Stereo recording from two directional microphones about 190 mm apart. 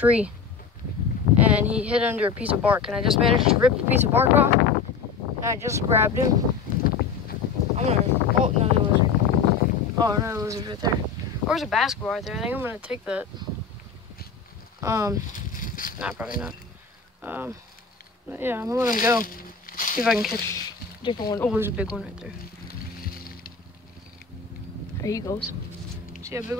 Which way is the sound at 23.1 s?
50° left (ahead or behind).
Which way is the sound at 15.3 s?
45° left (ahead or behind).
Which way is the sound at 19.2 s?
50° left (ahead or behind).